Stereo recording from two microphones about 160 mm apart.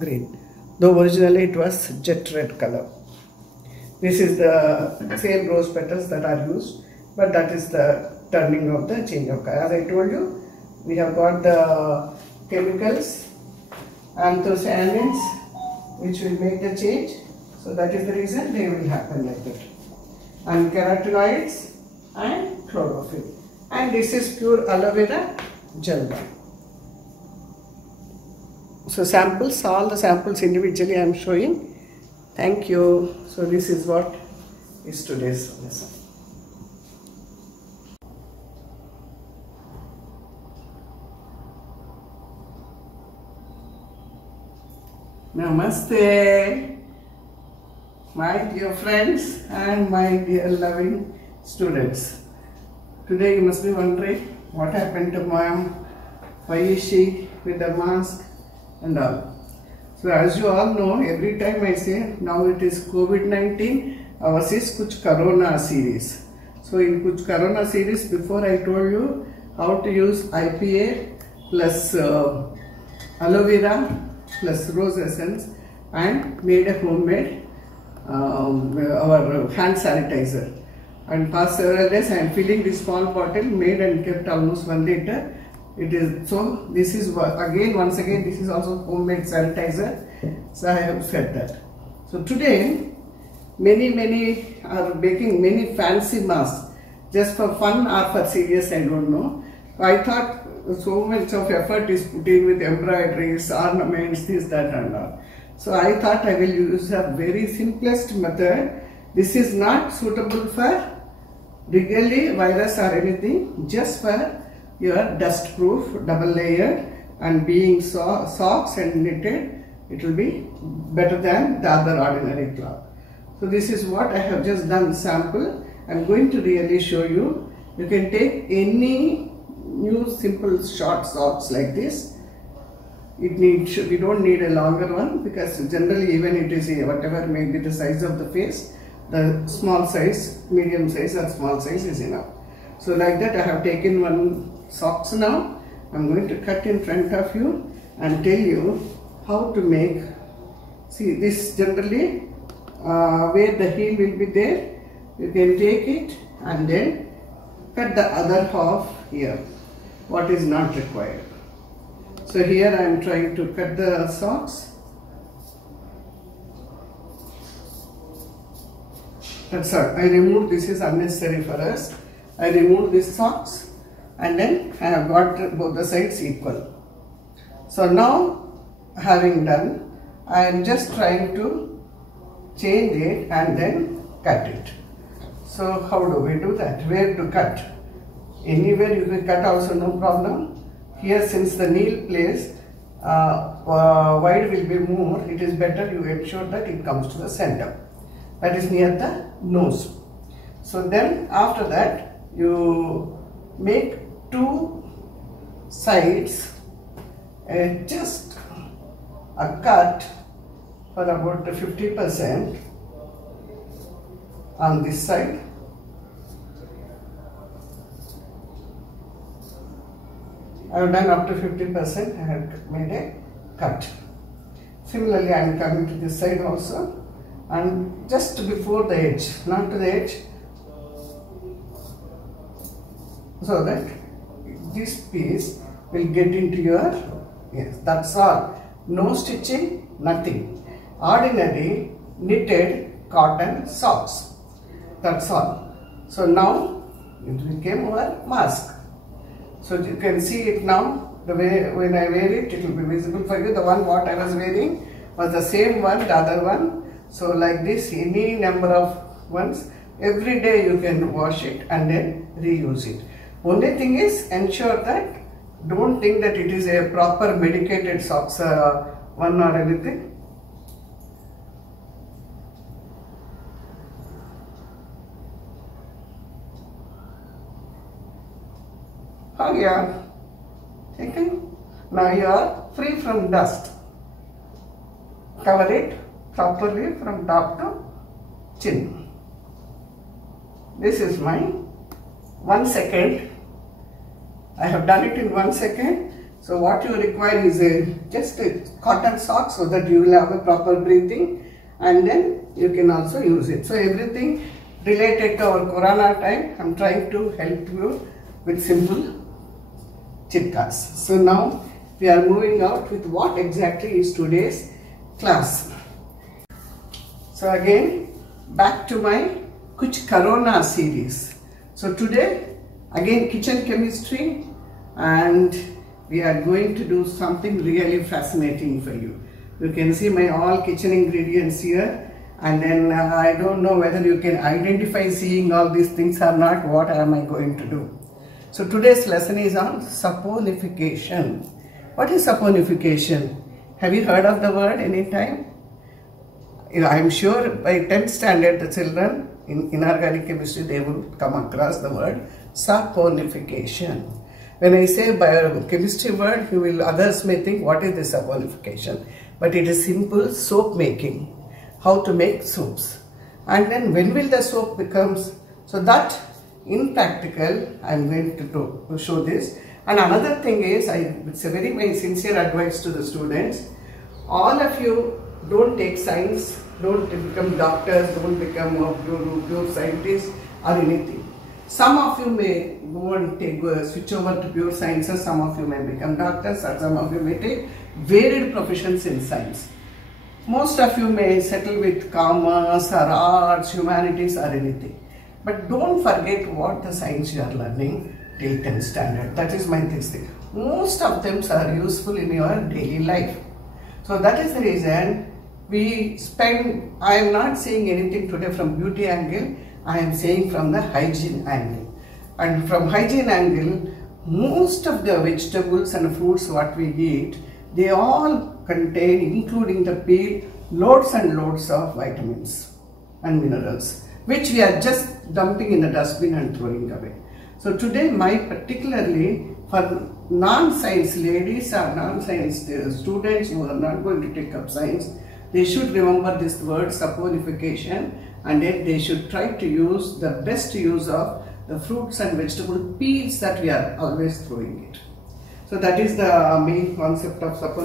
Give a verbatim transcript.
green, though originally it was jet red color. This is the same rose petals that are used, but that is the turning of the change of color. As I told you, we have got the chemicals, anthocyanins, which will make the change. So that is the reason they will happen like that. And carotenoids and chlorophyll. And this is pure aloe vera gel balm. So samples, all the samples individually I am showing. Thank you. So this is what is today's lesson. Namaste, my dear friends and my dear loving students. Today you must be wondering what happened to ma'am, why is she with the mask and all. So as you all know, every time I say now it is COVID nineteen, ours is Kuch Corona series. So in Kuch Corona series, before I told you how to use I P A plus uh, aloe vera plus rose essence and made a homemade um, our hand sanitizer. And past several days I am filling this small bottle, made and kept almost one liter. It is so. This is again once again this is also homemade sanitizer. So I have said that. So today many many are making many fancy masks just for fun or for serious, I don't know. I thought so much of effort is put in with embroideries, ornaments, this, that and all. So I thought I will use a very simplest method. This is not suitable for really virus or anything, just for your dust proof, double layered and being so socks and knitted, it will be better than the other ordinary cloth. So this is what I have just done sample. I am going to really show you. You can take any new simple short socks like this. It needs, we don't need a longer one, because generally even it is a, whatever may be the size of the face, the small size, medium size or small size is enough. So like that I have taken one socks now. I am going to cut in front of you and tell you how to make. See, this generally uh, where the heel will be there, you can take it and then cut the other half here, what is not required. So here I am trying to cut the socks. That's all. I removed, this is unnecessary for us. I removed these socks and then I have got both the sides equal. So now, having done, I am just trying to change it and then cut it. So how do we do that? Where to cut? Anywhere you can cut also, no problem. Here, since the nail place uh, uh, wide will be more, it is better you ensure that it comes to the center. That is near the nose. So then after that you make two sides and just a cut for about fifty percent on this side. I have done up to fifty percent, I have made a cut. Similarly, I am coming to this side also, and just before the edge, not to the edge, so that this piece will get into your, yes, that's all. No stitching, nothing. Ordinary knitted cotton socks. That's all. So now it became our mask. So you can see it now. The way when I wear it, it will be visible for you. The one what I was wearing was the same one, the other one. So like this, any number of ones, every day you can wash it and then reuse it. Only thing is, ensure that don't think that it is a proper medicated socks uh, one or anything. Oh yeah. Okay. Now you are free from dust. Cover it properly from top to chin. This is my one second. I have done it in one second. So what you require is a just a cotton sock so that you will have a proper breathing, and then you can also use it. So everything related to our Corona time, I am trying to help you with simple chitkas. So now we are moving out with what exactly is today's class. So again, back to my Kuch Corona series. So today again kitchen chemistry, and we are going to do something really fascinating for you. You can see my all kitchen ingredients here, and then uh, I don't know whether you can identify seeing all these things or not. What am I going to do? So today's lesson is on saponification. What is saponification? Have you heard of the word any time? You know, I am sure by tenth standard the children in inorganic chemistry they will come across the word saponification. When I say biochemistry word, you will others may think what is this saponification? But it is simple soap making. How to make soaps. And then when will the soap becomes? So that in practical I am going to, do, to show this. And another thing is, I, it's a very, very sincere advice to the students. All of you don't take science, don't become doctors, don't become a pure, pure scientists or anything. Some of you may go and take, uh, switch over to pure sciences, some of you may become doctors, or some of you may take varied professions in science. Most of you may settle with commerce or arts, humanities or anything. But don't forget what the science you are learning till tenth standard. That is my thing. Most of them are useful in your daily life. So that is the reason we spend, I am not saying anything today from beauty angle, I am saying from the hygiene angle. And from hygiene angle, most of the vegetables and fruits what we eat, they all contain, including the peel, loads and loads of vitamins and minerals, which we are just dumping in the dustbin and throwing away. So today, my particularly for non-science ladies or non-science students who are not going to take up science, they should remember this word saponification, and then they should try to use the best use of the fruits and vegetable peels that we are always throwing it. So that is the main concept of saponification.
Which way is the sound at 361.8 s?
15° left (ahead or behind).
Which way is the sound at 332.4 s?
10° left (ahead or behind).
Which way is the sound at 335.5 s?
15° left (ahead or behind).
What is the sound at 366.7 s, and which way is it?
Speech, 20° left (ahead or behind).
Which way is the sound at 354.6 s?
20° right (ahead or behind).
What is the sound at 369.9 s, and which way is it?
Speech, 10° left (ahead or behind).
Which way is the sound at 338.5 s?
25° left (ahead or behind).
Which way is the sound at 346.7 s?
Centre (ahead or behind).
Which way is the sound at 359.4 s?
5° right (ahead or behind).